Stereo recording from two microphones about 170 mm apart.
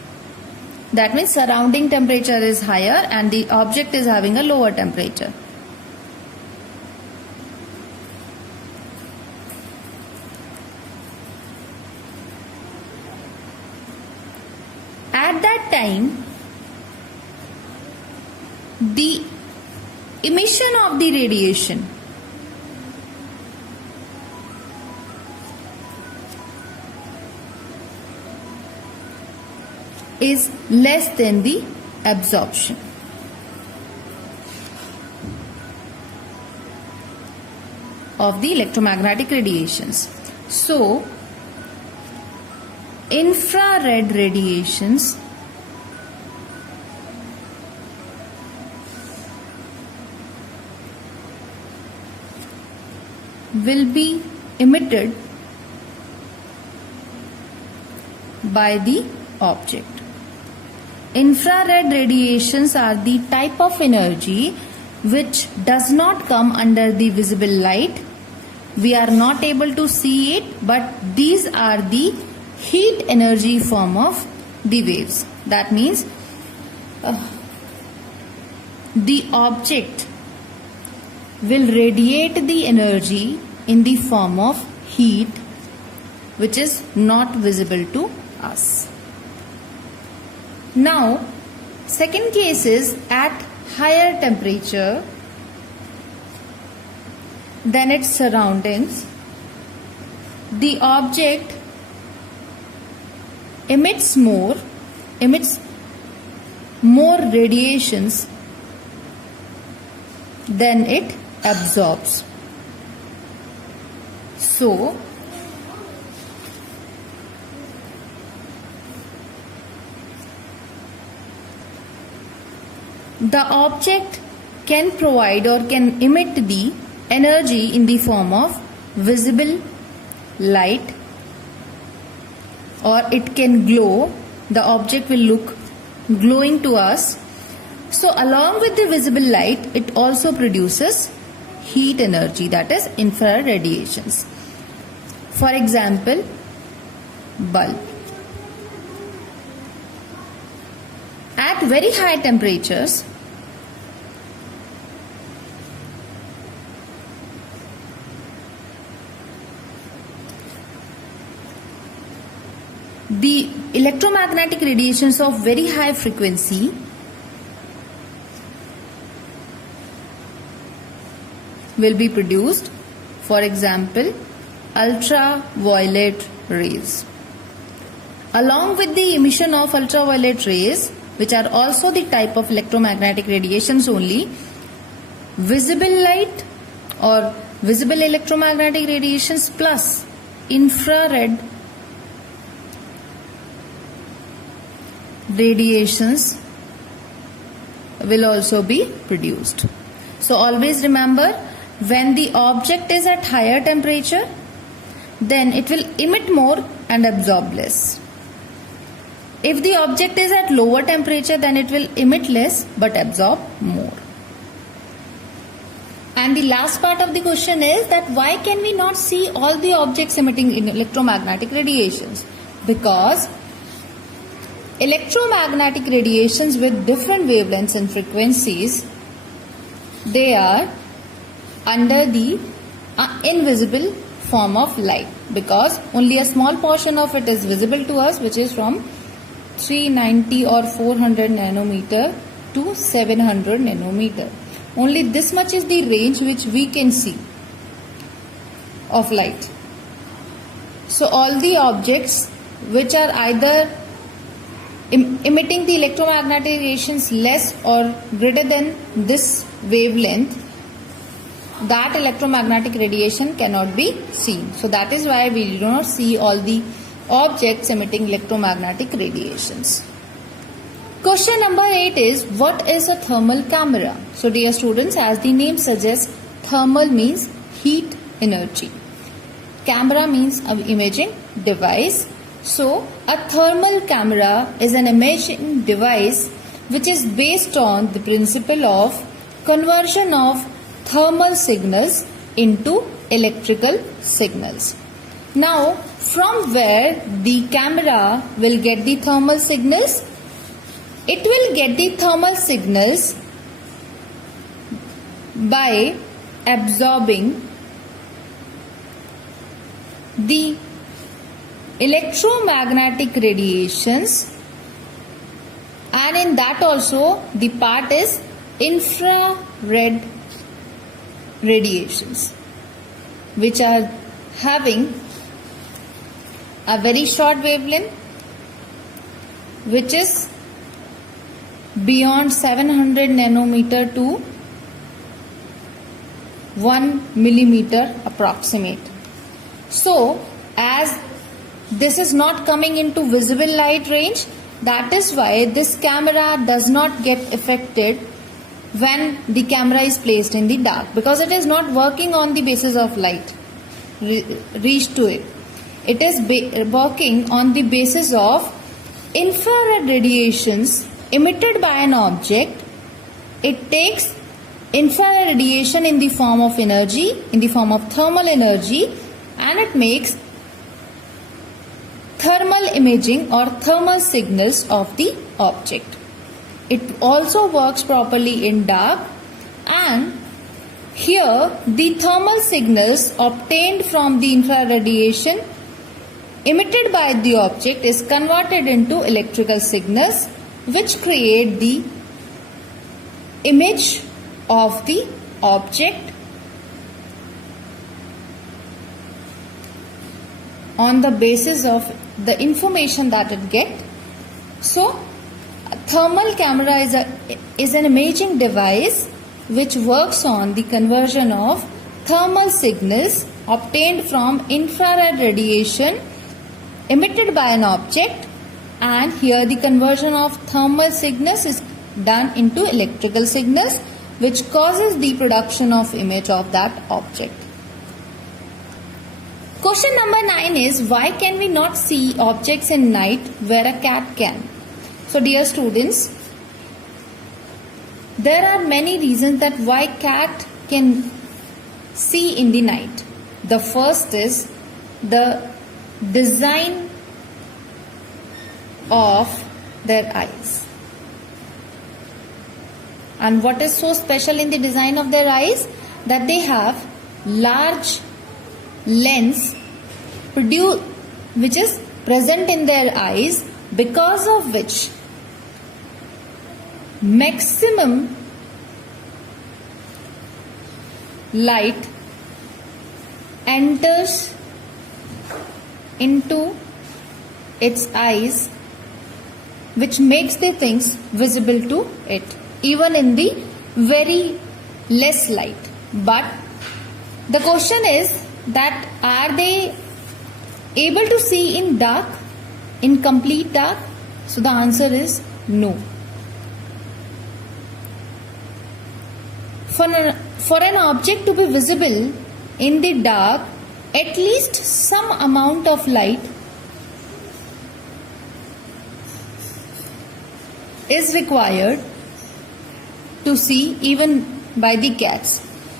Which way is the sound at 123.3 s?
55° left (ahead or behind).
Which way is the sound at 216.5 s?
35° left (ahead or behind).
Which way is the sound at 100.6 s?
60° left (ahead or behind).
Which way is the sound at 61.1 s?
55° left (ahead or behind).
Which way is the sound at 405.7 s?
30° left (ahead or behind).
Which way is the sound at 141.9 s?
50° left (ahead or behind).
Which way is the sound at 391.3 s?
30° left (ahead or behind).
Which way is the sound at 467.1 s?
40° left (ahead or behind).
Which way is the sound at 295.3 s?
30° left (ahead or behind).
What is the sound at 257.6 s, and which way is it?
A woman's voice, 35° left (ahead or behind).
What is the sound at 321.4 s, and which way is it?
A woman's voice, 40° left (ahead or behind).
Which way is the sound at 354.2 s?
35° left (ahead or behind).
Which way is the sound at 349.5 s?
30° left (ahead or behind).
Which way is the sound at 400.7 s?
40° left (ahead or behind).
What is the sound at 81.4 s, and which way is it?
A woman's voice, 40° left (ahead or behind).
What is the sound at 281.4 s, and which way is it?
A woman's voice, 35° left (ahead or behind).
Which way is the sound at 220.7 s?
30° left (ahead or behind).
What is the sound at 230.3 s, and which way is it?
A woman's voice, 35° left (ahead or behind).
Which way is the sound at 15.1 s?
50° left (ahead or behind).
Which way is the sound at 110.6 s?
50° left (ahead or behind).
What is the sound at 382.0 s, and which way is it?
A woman's voice, 35° left (ahead or behind).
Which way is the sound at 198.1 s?
60° left (ahead or behind).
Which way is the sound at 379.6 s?
30° left (ahead or behind).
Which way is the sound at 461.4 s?
40° left (ahead or behind).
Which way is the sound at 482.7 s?
25° left (ahead or behind).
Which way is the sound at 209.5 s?
60° left (ahead or behind).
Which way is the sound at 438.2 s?
40° left (ahead or behind).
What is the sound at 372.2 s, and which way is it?
A woman's voice, 40° left (ahead or behind).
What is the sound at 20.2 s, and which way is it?
A woman's voice, 55° left (ahead or behind).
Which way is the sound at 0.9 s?
55° left (ahead or behind).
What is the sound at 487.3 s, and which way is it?
A woman's voice, 30° left (ahead or behind).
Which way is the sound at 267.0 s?
35° left (ahead or behind).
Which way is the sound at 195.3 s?
55° left (ahead or behind).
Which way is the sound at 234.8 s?
30° left (ahead or behind).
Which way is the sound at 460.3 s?
30° left (ahead or behind).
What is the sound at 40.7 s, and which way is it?
A woman's voice, 65° left (ahead or behind).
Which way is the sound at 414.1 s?
35° left (ahead or behind).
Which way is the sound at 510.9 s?
40° left (ahead or behind).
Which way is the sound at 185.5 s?
55° left (ahead or behind).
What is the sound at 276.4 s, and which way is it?
A woman's voice, 25° left (ahead or behind).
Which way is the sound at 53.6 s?
55° left (ahead or behind).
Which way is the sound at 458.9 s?
35° left (ahead or behind).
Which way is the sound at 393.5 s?
30° left (ahead or behind).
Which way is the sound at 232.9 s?
30° left (ahead or behind).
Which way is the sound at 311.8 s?
35° left (ahead or behind).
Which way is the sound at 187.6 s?
55° left (ahead or behind).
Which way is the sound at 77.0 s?
30° left (ahead or behind).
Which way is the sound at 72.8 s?
40° left (ahead or behind).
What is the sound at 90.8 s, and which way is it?
A woman's voice, 50° left (ahead or behind).